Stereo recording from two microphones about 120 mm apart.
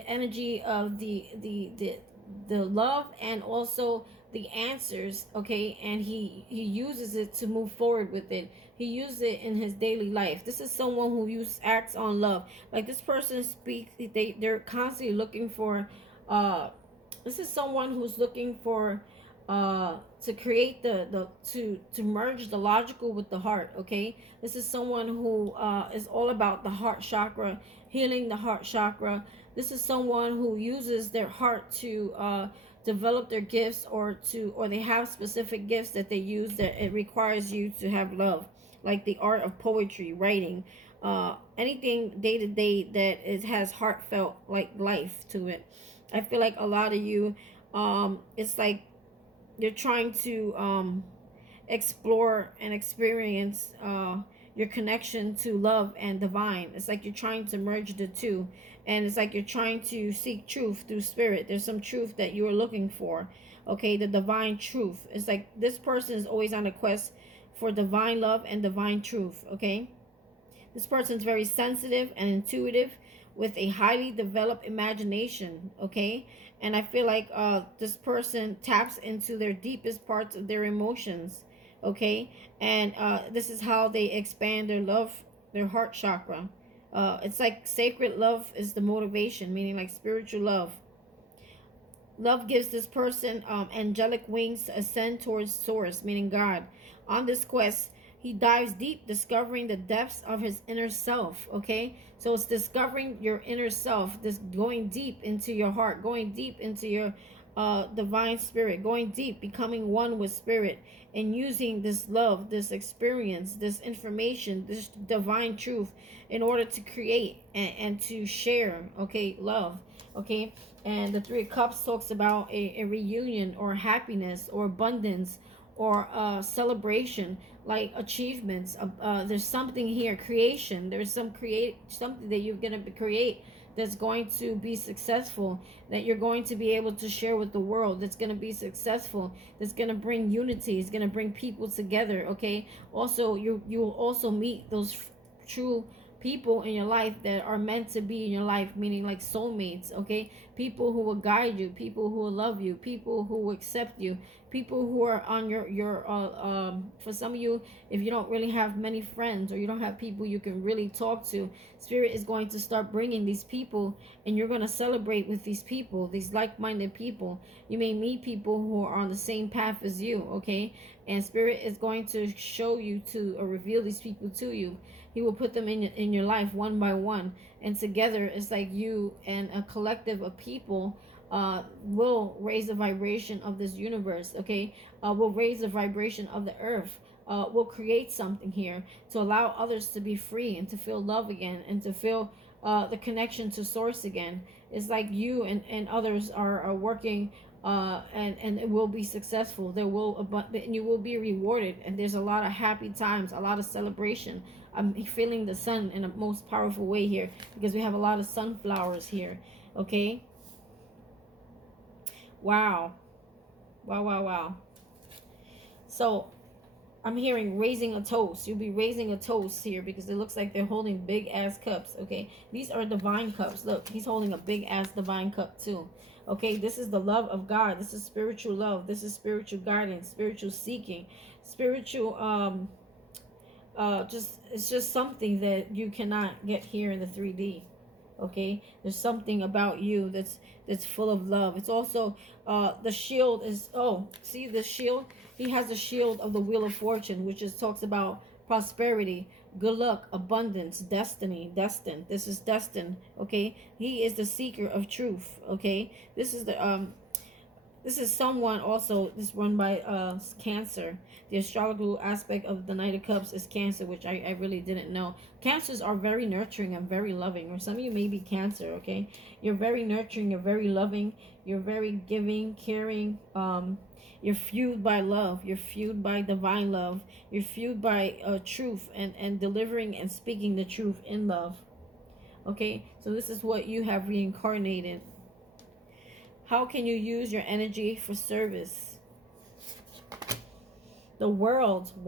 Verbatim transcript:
energy of the the the the love and also the answers, okay, and he he uses it to move forward with it. He uses it in his daily life. This is someone who uses acts on love. Like this person speaks, they they're constantly looking for uh this is someone who's looking for uh to create the the to to merge the logical with the heart, okay? This is someone who uh is all about the heart chakra, healing the heart chakra. This is someone who uses their heart to uh develop their gifts, or to or they have specific gifts that they use that it requires you to have love, like the art of poetry, writing, uh anything day to day that is has heartfelt like life to it. I feel like a lot of you, um it's like you're trying to um explore and experience uh your connection to love and divine. It's like you're trying to merge the two, and it's like you're trying to seek truth through spirit. There's some truth that you are looking for, okay, the divine truth. It's like this person is always on a quest for divine love and divine truth, okay? This person is very sensitive and intuitive with a highly developed imagination, okay? And I feel like uh this person taps into their deepest parts of their emotions, okay? And uh this is how they expand their love, their heart chakra. Uh it's like sacred love is the motivation, meaning like spiritual love. Love gives this person um angelic wings to ascend towards source, meaning God. On this quest, he dives deep, discovering the depths of his inner self, okay? So it's discovering your inner self, this going deep into your heart, going deep into your uh, divine spirit, going deep, becoming one with spirit, and using this love, this experience, this information, this divine truth in order to create and, and to share, okay, love, okay? And the Three of Cups talks about a, a reunion or happiness or abundance or uh, celebration, like achievements. Uh, uh, there's something here, creation. There's some create something that you're going to create that's going to be successful, that you're going to be able to share with the world, that's going to be successful, that's going to bring unity, it's going to bring people together, okay? Also, you you will also meet those true people in your life that are meant to be in your life, meaning like soulmates, okay? People who will guide you, people who will love you, people who will accept you, people who are on your your uh um for some of you, if you don't really have many friends or you don't have people you can really talk to, spirit is going to start bringing these people, and you're going to celebrate with these people, these like-minded people. You may meet people who are on the same path as you, okay? And spirit is going to show you to or reveal these people to you. He will put them in your, in your life one by one, and together it's like you and a collective of people uh will raise the vibration of this universe, okay? Uh will raise the vibration of the earth. Uh will create something here to allow others to be free and to feel love again, and to feel uh the connection to source again. It's like you and and others are, are working uh and and it will be successful. There will and you will be rewarded, and there's a lot of happy times, a lot of celebration. I'm feeling the sun in a most powerful way here, because we have a lot of sunflowers here, okay? Wow. Wow, wow, wow. So I'm hearing raising a toast. You'll be raising a toast here, because it looks like they're holding big ass cups, okay? These are divine cups. Look, he's holding a big ass divine cup too, okay? This is the love of God. This is spiritual love. This is spiritual guidance, spiritual seeking, spiritual um uh just it's just something that you cannot get here in the three D, okay? There's something about you that's that's full of love. It's also uh the shield is, oh, see the shield, he has a shield of the Wheel of Fortune, which is talks about prosperity, good luck, abundance, destiny, destined. This is destined, okay? He is the seeker of truth, okay? This is the um this is someone also, this run by uh Cancer. The astrological aspect of the Knight of Cups is Cancer, which I, I really didn't know. Cancers are very nurturing and very loving, or some of you may be Cancer, okay? You're very nurturing, you're very loving, you're very giving, caring, um, you're fueled by love, you're fueled by divine love, you're fueled by uh, truth and, and delivering and speaking the truth in love, okay? So this is what you have reincarnated. How can you use your energy for service? The world.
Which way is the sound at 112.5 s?
65° right (ahead or behind).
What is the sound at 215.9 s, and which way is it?
A woman's voice, 60° right (ahead or behind).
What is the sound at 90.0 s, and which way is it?
A woman's voice, 85° right.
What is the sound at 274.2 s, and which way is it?
A woman's voice, 70° right (ahead or behind).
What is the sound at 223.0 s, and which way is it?
A woman's voice, 55° right (ahead or behind).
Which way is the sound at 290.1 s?
25° right (ahead or behind).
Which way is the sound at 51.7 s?
90° right.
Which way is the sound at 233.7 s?
60° right (ahead or behind).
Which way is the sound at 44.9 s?
75° right (ahead or behind).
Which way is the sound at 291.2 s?
65° right (ahead or behind).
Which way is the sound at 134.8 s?
55° right (ahead or behind).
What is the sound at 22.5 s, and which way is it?
A woman's voice, 60° right (ahead or behind).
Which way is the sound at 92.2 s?
75° right (ahead or behind).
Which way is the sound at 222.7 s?
70° right (ahead or behind).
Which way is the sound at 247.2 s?
55° right (ahead or behind).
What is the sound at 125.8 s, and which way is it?
Speech, 55° right (ahead or behind).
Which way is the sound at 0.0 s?
55° right (ahead or behind).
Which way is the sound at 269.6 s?
55° right (ahead or behind).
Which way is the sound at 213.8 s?
60° right (ahead or behind).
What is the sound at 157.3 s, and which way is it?
A woman's voice, 55° right (ahead or behind).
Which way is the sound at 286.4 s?
80° right.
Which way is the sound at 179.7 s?
55° right (ahead or behind).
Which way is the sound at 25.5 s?
65° right (ahead or behind).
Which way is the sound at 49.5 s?
80° right.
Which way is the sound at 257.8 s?
65° right (ahead or behind).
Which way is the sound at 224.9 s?
55° right (ahead or behind).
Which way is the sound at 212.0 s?
65° right (ahead or behind).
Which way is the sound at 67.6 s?
80° right.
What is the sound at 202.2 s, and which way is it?
A woman's voice, 60° right (ahead or behind).